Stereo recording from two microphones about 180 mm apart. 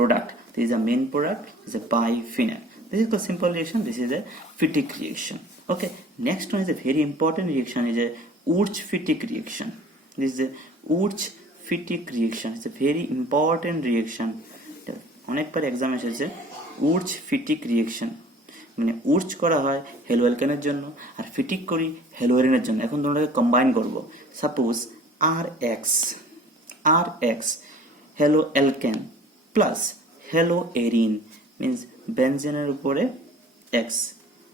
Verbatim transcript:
product. This is the main product, is a biphenyl. This is a simple reaction. This is a Fittig reaction. Okay, next one is a very important reaction, is a Wurtz-Fittig reaction. This is a Wurtz-Fittig reaction. It's a very important reaction. অনেকবার exam এসেছে Wurtz-Fittig reaction, মানে উর্চ করা হয় হ্যালোঅ্যালকেনের জন্য আর ফিটিক করি হ্যালোয়ারিনের জন্য। এখন দুটোকে কম্বাইন করব। সাপোজ আর এক্স আর এক্স হ্যালোঅ্যালকেন প্লাস হ্যালোএরিন মিন্স বেনজেনের উপরে এক্স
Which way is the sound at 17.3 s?
50° right (ahead or behind).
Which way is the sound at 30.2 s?
50° right (ahead or behind).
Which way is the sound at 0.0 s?
55° right (ahead or behind).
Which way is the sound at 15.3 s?
45° right (ahead or behind).